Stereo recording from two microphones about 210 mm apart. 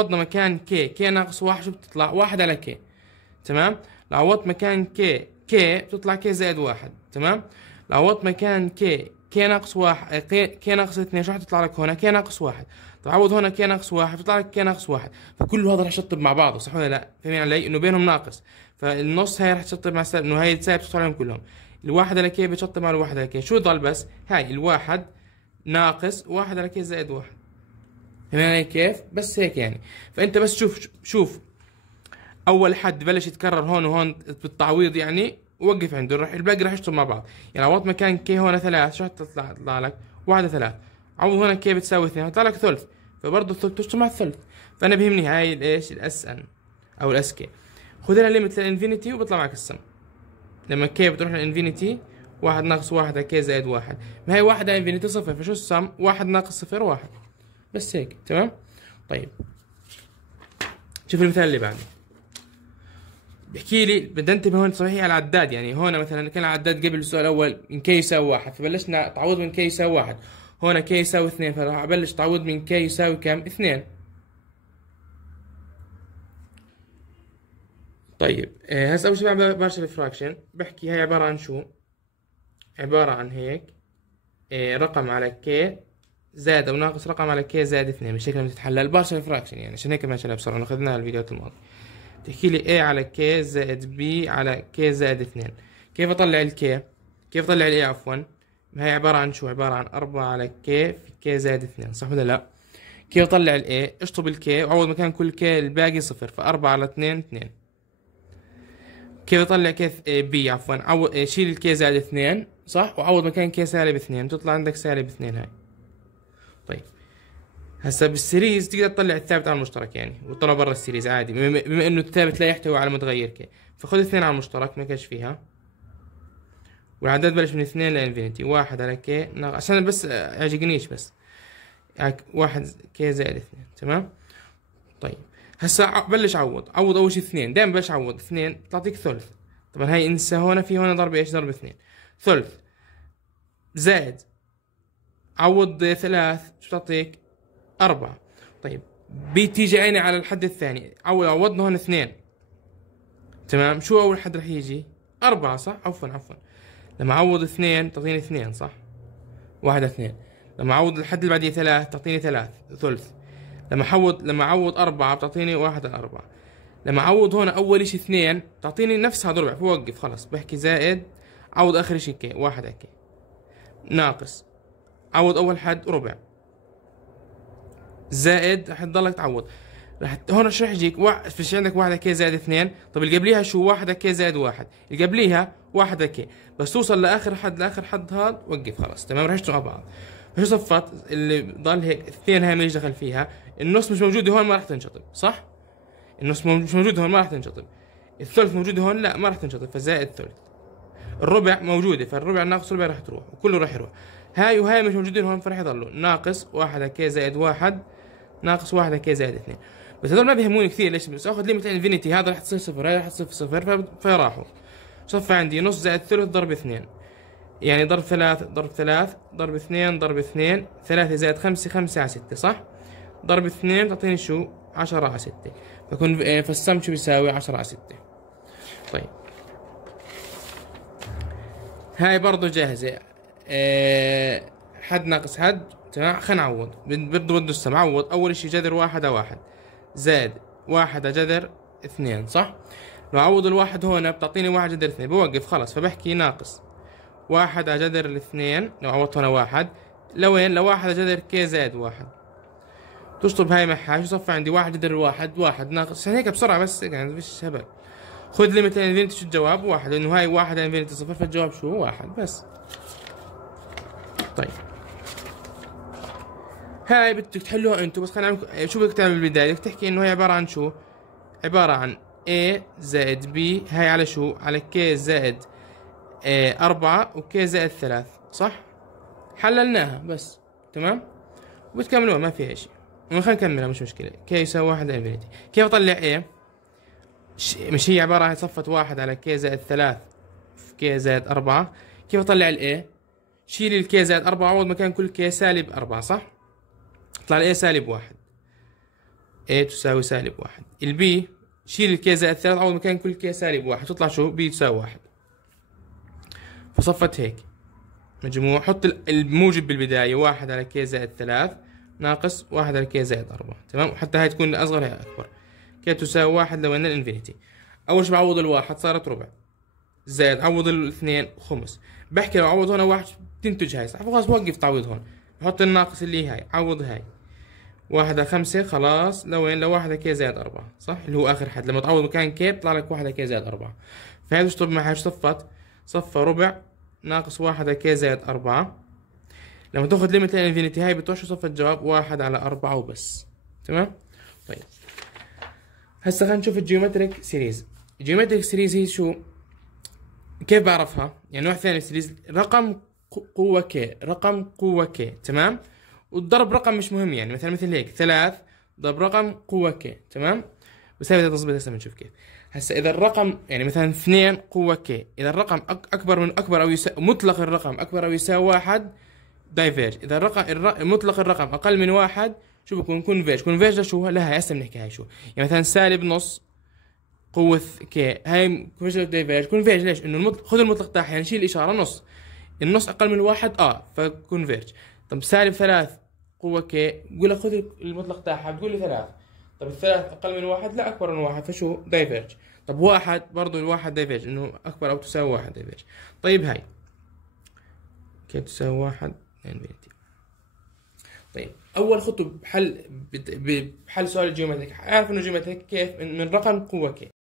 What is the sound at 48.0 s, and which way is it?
A man's voice, 60° right (ahead or behind).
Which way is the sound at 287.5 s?
60° right (ahead or behind).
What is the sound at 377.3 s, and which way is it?
A man's voice, 55° right (ahead or behind).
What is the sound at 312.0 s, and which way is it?
Speech, 60° right (ahead or behind).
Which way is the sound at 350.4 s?
55° right (ahead or behind).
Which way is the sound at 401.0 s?
50° right (ahead or behind).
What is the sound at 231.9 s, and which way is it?
A man's voice, 60° right (ahead or behind).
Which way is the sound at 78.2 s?
50° right (ahead or behind).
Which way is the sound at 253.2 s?
60° right (ahead or behind).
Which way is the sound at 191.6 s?
60° right (ahead or behind).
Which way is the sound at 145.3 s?
60° right (ahead or behind).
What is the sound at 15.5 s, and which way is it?
Speech, 45° right (ahead or behind).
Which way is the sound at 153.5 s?
60° right (ahead or behind).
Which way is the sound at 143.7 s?
60° right (ahead or behind).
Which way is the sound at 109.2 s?
60° right (ahead or behind).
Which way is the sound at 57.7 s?
45° right (ahead or behind).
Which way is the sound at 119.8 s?
60° right (ahead or behind).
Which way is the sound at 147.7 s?
60° right (ahead or behind).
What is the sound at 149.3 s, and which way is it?
Speech, 55° right (ahead or behind).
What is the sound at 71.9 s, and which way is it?
Speech, 50° right (ahead or behind).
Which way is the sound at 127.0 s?
60° right (ahead or behind).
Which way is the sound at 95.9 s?
50° right (ahead or behind).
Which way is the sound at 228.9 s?
55° right (ahead or behind).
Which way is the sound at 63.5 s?
60° right (ahead or behind).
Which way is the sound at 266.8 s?
55° right (ahead or behind).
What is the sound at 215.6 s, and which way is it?
A man's voice, 60° right (ahead or behind).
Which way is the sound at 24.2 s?
60° right (ahead or behind).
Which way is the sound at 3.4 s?
60° right (ahead or behind).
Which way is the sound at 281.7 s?
60° right (ahead or behind).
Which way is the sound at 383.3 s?
50° right (ahead or behind).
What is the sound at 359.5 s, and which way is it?
A man's voice, 45° right (ahead or behind).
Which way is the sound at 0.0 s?
60° right (ahead or behind).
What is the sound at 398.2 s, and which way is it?
Speech, 60° right (ahead or behind).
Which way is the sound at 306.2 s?
60° right (ahead or behind).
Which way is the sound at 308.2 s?
60° right (ahead or behind).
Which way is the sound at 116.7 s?
55° right (ahead or behind).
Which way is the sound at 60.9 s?
55° right (ahead or behind).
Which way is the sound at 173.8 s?
60° right (ahead or behind).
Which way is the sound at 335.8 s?
60° right (ahead or behind).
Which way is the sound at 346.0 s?
50° right (ahead or behind).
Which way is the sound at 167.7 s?
50° right (ahead or behind).